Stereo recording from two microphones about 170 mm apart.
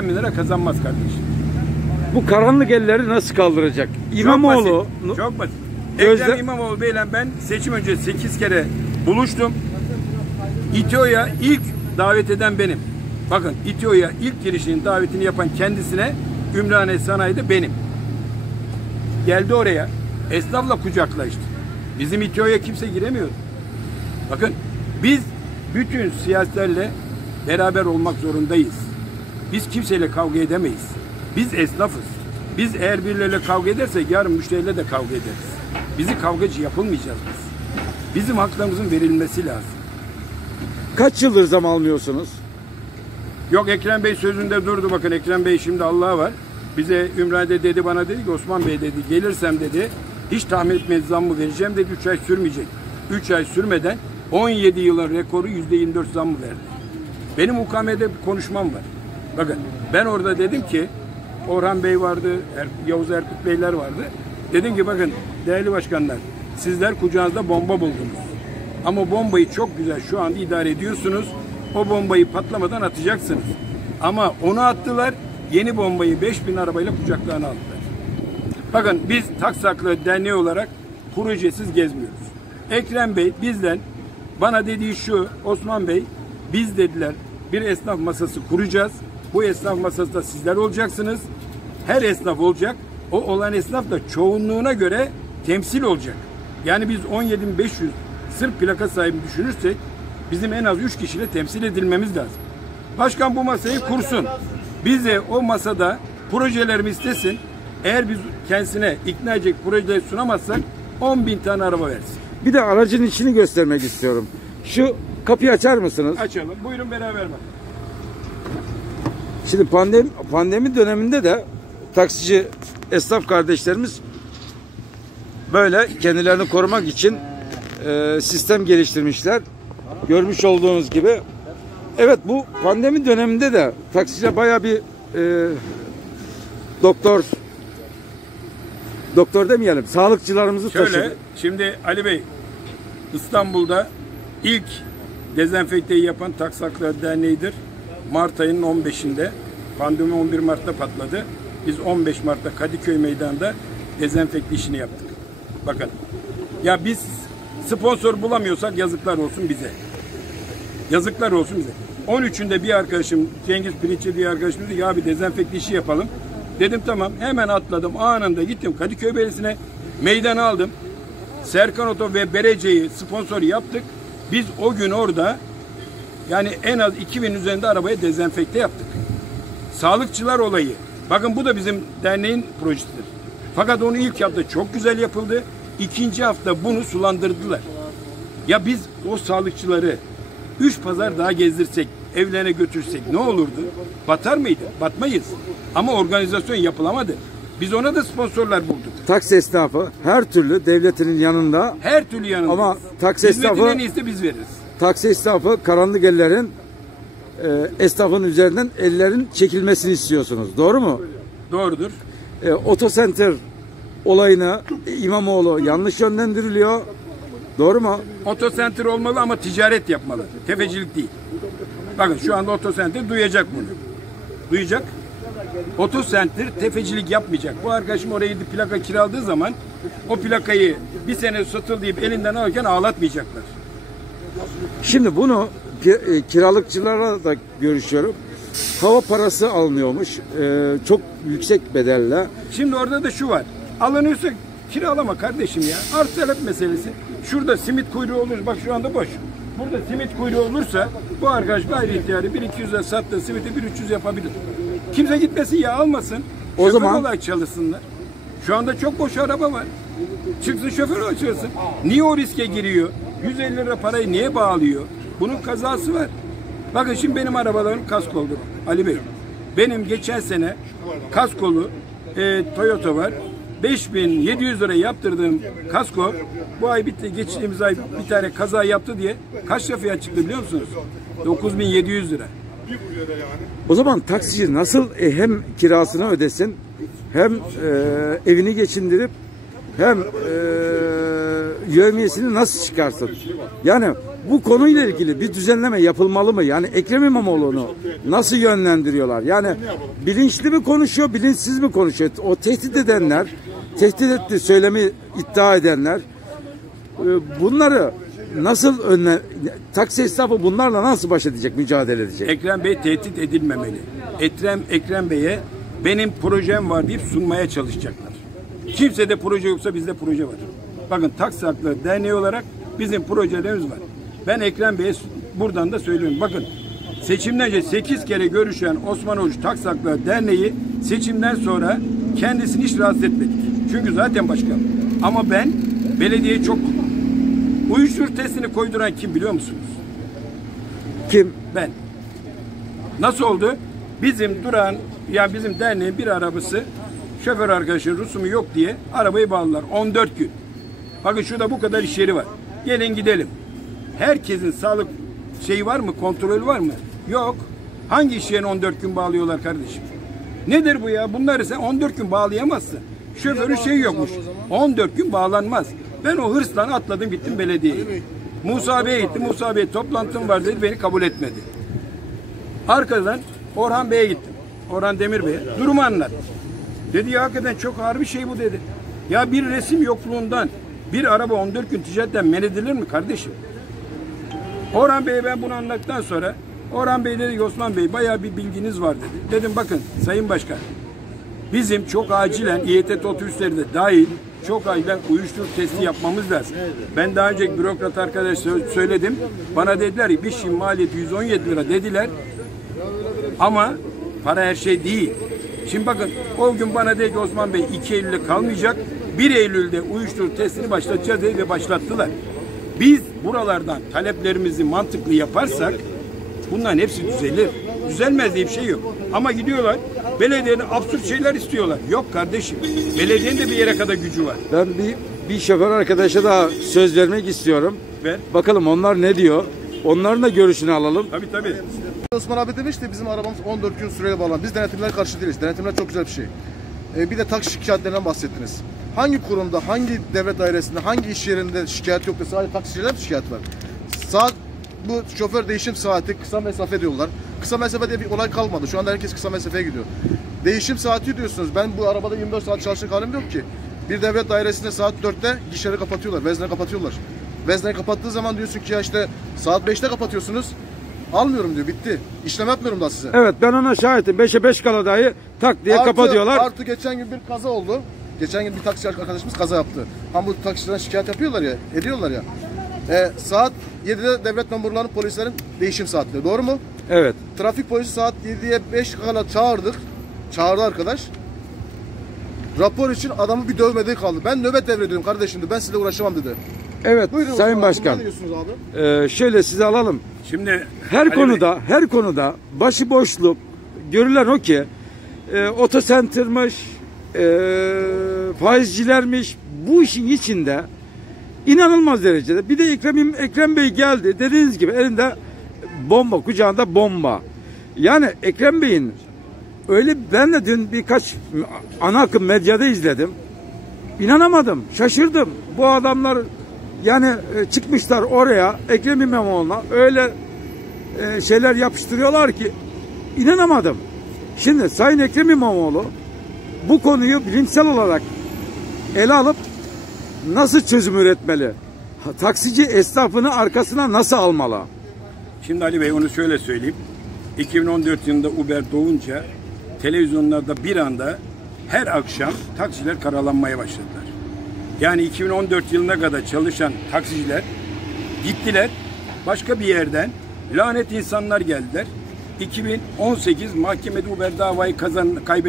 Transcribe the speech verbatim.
bin lira kazanmaz kardeşim. Bu karanlık elleri nasıl kaldıracak? İmamoğlu. Çok basit. Çok basit. Ekrem İmamoğlu Bey'le ben seçim önce sekiz kere buluştum. İTÜ'ye ilk davet eden benim. Bakın İTÜ'ye ilk girişinin davetini yapan kendisine Ümraniye Sanayi'de benim. Geldi oraya. Esnafla kucaklaştı. Bizim İTÜ'ye kimse giremiyor. Bakın biz bütün siyasetlerle beraber olmak zorundayız. Biz kimseyle kavga edemeyiz. Biz esnafız. Biz eğer birileriyle kavga edersek yarın müşteriyle de kavga ederiz. Bizi kavgacı yapılmayacağız biz. Bizim haklarımızın verilmesi lazım. Kaç yıldır zam almıyorsunuz? Yok, Ekrem Bey sözünde durdu. Bakın Ekrem Bey şimdi Allah'a var. Bize Ümraniye'de dedi, bana dedi ki Osman Bey dedi, gelirsem dedi hiç tahmin etmeyiz zammı vereceğim dedi, üç ay sürmeyecek. üç ay sürmeden on yedi yılın rekoru yüzde yirmi dört zammı verdi. Benim U K M'de bir konuşmam var. Bakın ben orada dedim ki Orhan Bey vardı, er, Yavuz Erkut Beyler vardı. Dedim ki bakın değerli başkanlar, sizler kucağınızda bomba buldunuz. Ama bombayı çok güzel şu anda idare ediyorsunuz. O bombayı patlamadan atacaksınız. Ama onu attılar, yeni bombayı beş bin arabayla kucaklarına aldılar. Bakın biz Taksaklı Derneği olarak projesiz gezmiyoruz. Ekrem Bey bizden bana dediği şu, Osman Bey biz dediler bir esnaf masası kuracağız. Bu esnaf masasında sizler olacaksınız. Her esnaf olacak. O olan esnaf da çoğunluğuna göre temsil olacak. Yani biz on yedi bin beş yüz sırf plaka sahibi düşünürsek bizim en az üç kişiyle temsil edilmemiz lazım. Başkan bu masayı kursun. Bize o masada projelerimi istesin. Eğer biz kendisine ikna edecek projeleri sunamazsak on bin tane araba versin. Bir de aracın içini göstermek istiyorum. Şu kapıyı açar mısınız? Açalım. Buyurun beraber bak. Şimdi pandemi, pandemi döneminde de taksici esnaf kardeşlerimiz böyle kendilerini korumak için e, sistem geliştirmişler. Görmüş olduğunuz gibi. Evet, bu pandemi döneminde de taksici bayağı bir e, doktor doktor demeyelim, sağlıkçılarımızı taşıdı. Şöyle, şimdi Ali Bey İstanbul'da ilk dezenfekteyi yapan Taksaklı Derneği'dir. Mart ayının on beşinde pandemi on bir Mart'ta patladı. Biz on beş Mart'ta Kadıköy Meydanı'nda dezenfekte işini yaptık. Bakın. Ya biz sponsor bulamıyorsak yazıklar olsun bize. Yazıklar olsun bize. on üçünde bir arkadaşım, Cengiz Pirinççi diye arkadaşım dedi ya bir dezenfekte işi yapalım. Dedim tamam, hemen atladım, anında gittim Kadıköy Belediyesi'ne, meydanı aldım. Serkan Oto ve Berece'yi sponsor yaptık. Biz o gün orada yani en az iki bin üzerinde arabaya dezenfekte yaptık. Sağlıkçılar olayı. Bakın bu da bizim derneğin projesidir. Fakat onu ilk hafta çok güzel yapıldı. İkinci hafta bunu sulandırdılar. Ya biz o sağlıkçıları üç pazar daha gezdirsek, evlerine götürsek ne olurdu? Batar mıydı? Batmayız. Ama organizasyon yapılamadı. Biz ona da sponsorlar bulduk. Taksi esnafı her türlü devletinin yanında. Her türlü yanında. Ama taksi esnafı en iyisi biz veririz. Taksi esnafı karanlık ellerin e, esnafın üzerinden ellerin çekilmesini istiyorsunuz. Doğru mu? Doğrudur. E, Otocenter olayını İmamoğlu yanlış yönlendiriliyor. Doğru mu? Otocenter olmalı ama ticaret yapmalı. Tefecilik değil. Bakın şu anda Otocenter duyacak bunu. Duyacak. Otocenter tefecilik yapmayacak. Bu arkadaşım oraya gidip plaka kiraladığı zaman o plakayı bir sene satıl deyip elinden alırken ağlatmayacaklar. Şimdi bunu kiralıkçılara da görüşüyorum. Hava parası alınıyormuş. Ee, çok yüksek bedelle. Şimdi orada da şu var. Alınıyorsa kiralama kardeşim ya. Arz talep meselesi. Şurada simit kuyruğu olur. Bak şu anda boş. Burada simit kuyruğu olursa bu arkadaş gayri ihtiyari bir iki yüze sattığı simiti bir üç yüz yapabilir. Kimse gitmesin ya, almasın. O şoför zaman olarak çalışsınlar. Şu anda çok boş araba var. Çıksın şoför olarak çalışsın. Niye o riske giriyor? yüz elli lira parayı niye bağlıyor? Bunun kazası var. Bakın şimdi benim arabalarım kaskolu Ali Bey. Benim geçen sene kaskolu e, Toyota var. beş bin yedi yüz lira yaptırdığım kasko bu ay bitti. Geçtiğimiz ay bir tane kaza yaptı diye kaç lira fiyat çıktı biliyor musunuz? dokuz bin yedi yüz lira. O zaman taksici nasıl e, hem kirasını ödesin hem e, evini geçindirip hem e, yevmiyesini nasıl çıkarsın? Yani bu konuyla ilgili bir düzenleme yapılmalı mı? Yani Ekrem İmamoğlu'nu nasıl yönlendiriyorlar? Yani bilinçli mi konuşuyor, bilinçsiz mi konuşuyor? O tehdit edenler, tehdit etti söylemi iddia edenler e, bunları nasıl önle, taksi esnafı bunlarla nasıl baş edecek, mücadele edecek? Ekrem Bey tehdit edilmemeli. Ekrem, Ekrem Bey'e benim projem var deyip sunmaya çalışacaklar. Kimsede proje yoksa bizde proje var. Bakın Taksi Hakları Derneği olarak bizim projelerimiz var. Ben Ekrem Bey'e buradan da söylüyorum. Bakın seçimden önce sekiz kere görüşen Osman Oruç Taksi Hakları Derneği seçimden sonra kendisini hiç rahatsız etmedi. Çünkü zaten başkan. Ama ben belediyeye çok uyuşturucu testini koyduran kim biliyor musunuz? Kim? Ben. Nasıl oldu? Bizim duran, ya bizim derneğin bir arabası şoför arkadaşın rusumu yok diye arabayı bağladılar. on dört gün. Bakın şurada bu kadar iş yeri var. Gelin gidelim. Herkesin sağlık şeyi var mı? Kontrolü var mı? Yok. Hangi iş yerini on dört gün bağlıyorlar kardeşim? Nedir bu ya? Bunları sen on dört gün bağlayamazsın. Şoförün şeyi yokmuş. on dört gün bağlanmaz. Ben o hırsla atladım gittim belediyeye. Musa Bey'e gittim. Musa Bey toplantım var dedi. Beni kabul etmedi. Arkadan Orhan Bey'e gittim. Orhan Demir Bey'e. Durumu anlat. Dedi ya hakikaten çok ağır bir şey bu dedi. Ya bir resim yokluğundan bir araba on dört gün ticaretten men edilir mi kardeşim? Orhan Bey'e ben bunu anlattıktan sonra Orhan Bey dedi Osman Bey bayağı bir bilginiz var dedi. Dedim bakın Sayın Başkan bizim çok acilen İ E T T otobüsleri de dahil çok acilen uyuşturucu testi yapmamız lazım. Ben daha önceki bürokrat arkadaş söyledim. Bana dediler ki bir şeyin maliyeti yüz on yedi lira dediler. Ama para her şey değil. Şimdi bakın o gün bana dedi ki Osman Bey iki Eylül'de kalmayacak. bir Eylül'de uyuşturucu testini başlatacağız dedi ve başlattılar. Biz buralardan taleplerimizi mantıklı yaparsak bunların hepsi düzelir. Düzelmez diye bir şey yok. Ama gidiyorlar belediyenin absürt şeyler istiyorlar. Yok kardeşim. Belediyenin de bir yere kadar gücü var. Ben bir, bir şoför arkadaşa daha söz vermek istiyorum. Ver. Bakalım onlar ne diyor? Onların da görüşünü alalım. Tabii tabii. Osman abi demişti bizim arabamız on dört gün süreyle bağlan. Biz denetimler karşı değiliz. Denetimler çok güzel bir şey. Ee, bir de taksi şikayetlerinden bahsettiniz. Hangi kurumda, hangi devlet dairesinde, hangi iş yerinde şikayet yok da sadece taksiciler şikayet var. Saat, bu şoför değişim saati kısa mesafe diyorlar. Kısa mesafe diye bir olay kalmadı. Şu anda herkes kısa mesafeye gidiyor. Değişim saati diyorsunuz. Ben bu arabada yirmi dört saat çalışacak halim yok ki. Bir devlet dairesinde saat dörtte gişeleri kapatıyorlar, vezneleri kapatıyorlar. Vezneleri kapattığı zaman diyorsun ki ya işte saat beşte kapatıyorsunuz. Almıyorum diyor, bitti. İşlem yapmıyorum da size. Evet, ben ona şahitim. beşe beş kala dahi tak diye artı, kapatıyorlar. Artı geçen gün bir kaza oldu. Geçen gün bir taksi arkadaşımız kaza yaptı. Ham bu taksicilerden şikayet yapıyorlar ya, ediyorlar ya. E, saat yedide devlet memurlarının, polislerin değişim saatleri. Doğru mu? Evet. Trafik polisi saat yediye beş kala çağırdık. Çağırdı arkadaş. Rapor için adamı bir dövmediği kaldı. Ben nöbet devrediyorum kardeşim dedi. Ben sizinle uğraşamam dedi. Evet. Buyurun Sayın Osman, Başkan. Abi. Ee, şöyle size alalım. Şimdi her Ali konuda Bey. her konuda başıboşluk görülen o ki e, otosentermiş, e, faizcilermiş, bu işin içinde inanılmaz derecede. Bir de Ekrem, Ekrem Bey geldi. Dediğiniz gibi elinde bomba, kucağında bomba. Yani Ekrem Bey'in öyle, ben de dün birkaç ana akım medyada izledim. İnanamadım, şaşırdım. Bu adamlar yani e, çıkmışlar oraya Ekrem İmamoğlu'na öyle e, şeyler yapıştırıyorlar ki inanamadım. Şimdi Sayın Ekrem İmamoğlu bu konuyu bilimsel olarak ele alıp nasıl çözüm üretmeli? Taksici esnafını arkasına nasıl almalı? Şimdi Ali Bey onu şöyle söyleyeyim. iki bin on dört yılında Uber doğunca televizyonlarda bir anda her akşam taksiler karalanmaya başladılar. Yani iki bin on dört yılına kadar çalışan taksiciler gittiler. Başka bir yerden lanet insanlar geldiler. iki bin on sekiz mahkemede Uber davayı kazan, kaybettiler.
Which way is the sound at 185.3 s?
10° left (ahead or behind).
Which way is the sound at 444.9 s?
Centre (ahead or behind).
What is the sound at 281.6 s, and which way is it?
A man's voice, 5° left (ahead or behind).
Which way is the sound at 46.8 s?
Centre (ahead or behind).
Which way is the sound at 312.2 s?
Centre (ahead or behind).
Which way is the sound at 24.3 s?
Centre (ahead or behind).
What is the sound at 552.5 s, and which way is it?
Speech, 10° left (ahead or behind).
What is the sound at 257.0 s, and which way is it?
A man's voice, centre (ahead or behind).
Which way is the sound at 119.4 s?
20° left (ahead or behind).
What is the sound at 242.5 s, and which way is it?
A man's voice, centre (ahead or behind).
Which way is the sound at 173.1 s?
5° right (ahead or behind).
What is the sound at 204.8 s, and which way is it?
Speech, 20° left (ahead or behind).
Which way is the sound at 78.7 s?
Centre (ahead or behind).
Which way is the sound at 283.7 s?
20° left (ahead or behind).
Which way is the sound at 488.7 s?
5° left (ahead or behind).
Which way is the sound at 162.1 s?
5° right (ahead or behind).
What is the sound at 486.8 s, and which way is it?
A man's voice, 20° left (ahead or behind).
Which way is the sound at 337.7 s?
Centre (ahead or behind).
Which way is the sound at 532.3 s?
15° left (ahead or behind).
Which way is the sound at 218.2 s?
Centre (ahead or behind).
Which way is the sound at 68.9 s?
Centre (ahead or behind).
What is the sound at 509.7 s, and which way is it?
Speech, 20° left (ahead or behind).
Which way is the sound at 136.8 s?
10° left (ahead or behind).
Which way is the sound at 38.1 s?
Centre (ahead or behind).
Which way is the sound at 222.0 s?
Centre (ahead or behind).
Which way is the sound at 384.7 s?
Centre (ahead or behind).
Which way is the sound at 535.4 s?
Centre (ahead or behind).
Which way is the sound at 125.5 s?
5° left (ahead or behind).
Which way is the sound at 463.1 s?
10° left (ahead or behind).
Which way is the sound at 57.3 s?
Centre (ahead or behind).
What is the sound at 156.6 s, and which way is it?
Speech, centre (ahead or behind).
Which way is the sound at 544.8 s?
Centre (ahead or behind).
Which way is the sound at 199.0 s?
15° left (ahead or behind).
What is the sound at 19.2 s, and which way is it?
Speech, 5° right (ahead or behind).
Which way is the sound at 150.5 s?
Centre (ahead or behind).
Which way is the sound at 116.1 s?
Centre (ahead or behind).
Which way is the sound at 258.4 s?
Centre (ahead or behind).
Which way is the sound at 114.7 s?
Centre (ahead or behind).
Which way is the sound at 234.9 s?
10° left (ahead or behind).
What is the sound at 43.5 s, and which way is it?
Speech, 5° right (ahead or behind).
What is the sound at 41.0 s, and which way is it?
Speech, 20° left (ahead or behind).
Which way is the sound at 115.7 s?
15° left (ahead or behind).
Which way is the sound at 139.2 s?
15° left (ahead or behind).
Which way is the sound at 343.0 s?
Centre (ahead or behind).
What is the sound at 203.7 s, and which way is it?
Speech, 5° left (ahead or behind).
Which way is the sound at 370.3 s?
Centre (ahead or behind).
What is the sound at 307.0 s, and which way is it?
A man's voice, 25° left (ahead or behind).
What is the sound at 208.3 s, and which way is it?
Speech, 20° left (ahead or behind).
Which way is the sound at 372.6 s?
Centre (ahead or behind).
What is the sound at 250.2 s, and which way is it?
A man's voice, 5° left (ahead or behind).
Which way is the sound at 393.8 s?
Centre (ahead or behind).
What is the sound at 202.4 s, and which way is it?
Speech, 20° left (ahead or behind).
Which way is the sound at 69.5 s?
5° right (ahead or behind).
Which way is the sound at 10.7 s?
Centre (ahead or behind).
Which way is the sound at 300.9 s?
20° left (ahead or behind).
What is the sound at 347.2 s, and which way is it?
A man's voice, 5° left (ahead or behind).